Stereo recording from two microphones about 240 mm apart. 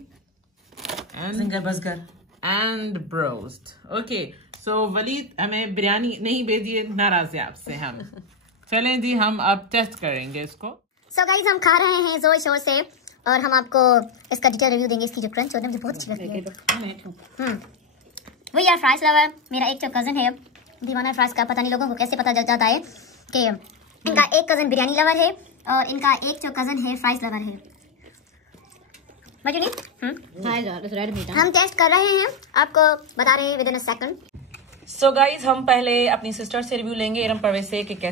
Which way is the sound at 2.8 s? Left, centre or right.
Right.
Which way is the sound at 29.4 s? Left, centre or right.
Centre.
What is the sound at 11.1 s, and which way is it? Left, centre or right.
A woman's voice, centre.